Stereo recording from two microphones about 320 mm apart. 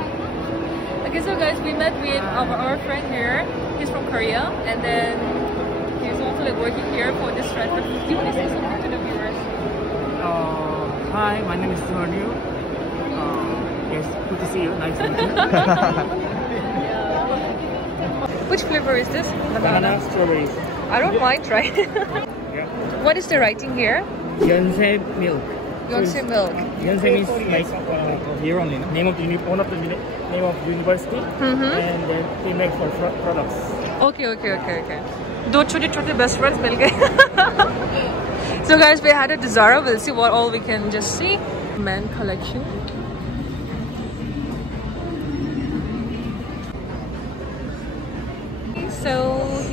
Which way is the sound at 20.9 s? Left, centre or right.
Centre.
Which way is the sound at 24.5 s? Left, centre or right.
Left.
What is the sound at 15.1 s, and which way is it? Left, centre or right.
Speech, centre.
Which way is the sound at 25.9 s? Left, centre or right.
Centre.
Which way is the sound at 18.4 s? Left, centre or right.
Centre.